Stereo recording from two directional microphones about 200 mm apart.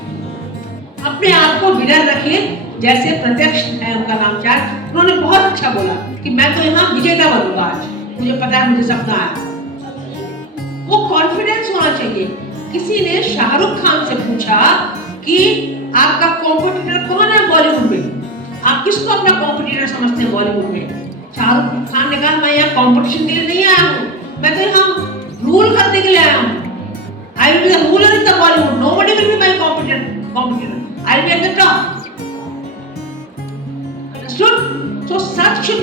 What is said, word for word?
अपने आप को विनर रखिए, जैसे प्रत्यक्ष है उनका नाम क्या, उन्होंने बहुत अच्छा बोला कि मैं तो यहाँ विजेता बनूंगा, आज मुझे पता है, मुझे सपना है। वो कॉन्फिडेंस होना चाहिए। किसी ने शाहरुख खान से पूछा कि आपका कॉम्पिटिटर कौन है बॉलीवुड में, आप किसको अपना कॉम्पिटिटर समझते हैं बॉलीवुड में? शाहरुख खान ने कहा मैं यहाँ कॉम्पिटिशन के लिए नहीं आया हूँ, मैं तो यहाँ रूल करने के लिए आया हूँ। I will be the ruler in the Bollywood. Nobody will be my competitor. Competitor. I will be at the top. Understood? So such should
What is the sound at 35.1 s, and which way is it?
A woman's voice, 45° left (ahead or behind).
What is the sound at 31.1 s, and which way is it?
A woman's voice, 45° left (ahead or behind).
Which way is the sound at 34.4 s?
40° left (ahead or behind).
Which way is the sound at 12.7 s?
45° left (ahead or behind).